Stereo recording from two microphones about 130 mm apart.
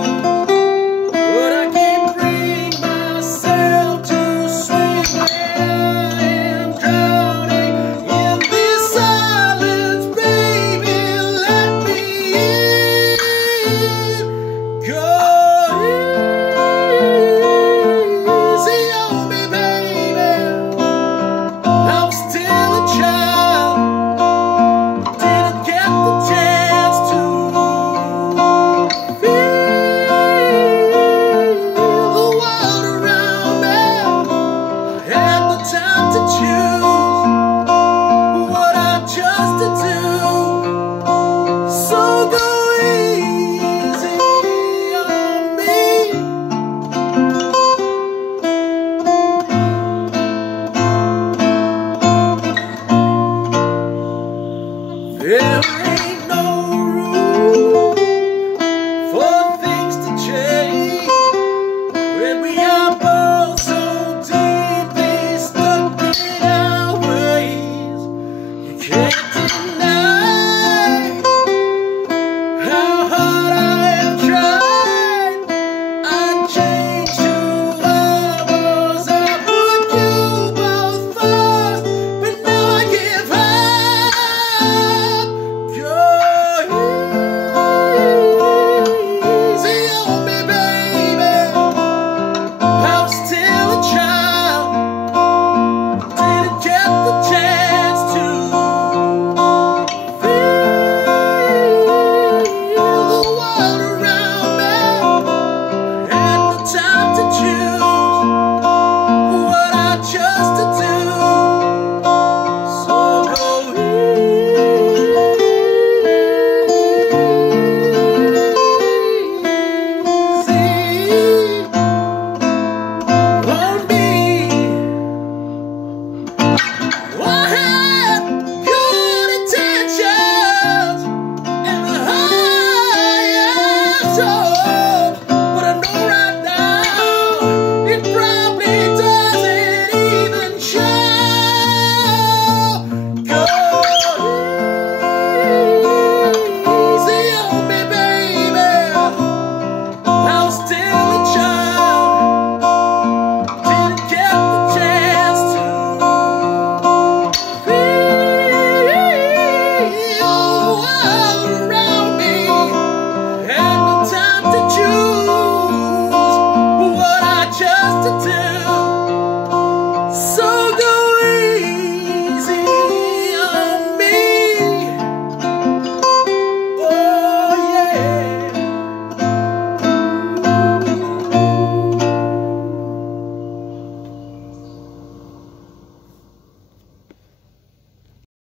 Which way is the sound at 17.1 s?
50° left (ahead or behind).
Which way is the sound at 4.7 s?
10° left (ahead or behind).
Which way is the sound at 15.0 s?
25° right (ahead or behind).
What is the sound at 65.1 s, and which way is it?
Music, 25° left (ahead or behind).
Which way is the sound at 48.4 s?
5° left (ahead or behind).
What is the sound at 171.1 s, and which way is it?
Music, 15° right (ahead or behind).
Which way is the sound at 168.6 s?
10° left (ahead or behind).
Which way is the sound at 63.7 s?
10° left (ahead or behind).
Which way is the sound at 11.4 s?
35° left (ahead or behind).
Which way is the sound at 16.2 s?
5° left (ahead or behind).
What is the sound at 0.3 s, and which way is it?
Music, 5° left (ahead or behind).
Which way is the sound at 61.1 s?
5° left (ahead or behind).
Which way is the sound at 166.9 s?
25° right (ahead or behind).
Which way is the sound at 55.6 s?
5° left (ahead or behind).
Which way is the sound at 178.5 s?
5° left (ahead or behind).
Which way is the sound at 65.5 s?
10° left (ahead or behind).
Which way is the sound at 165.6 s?
5° left (ahead or behind).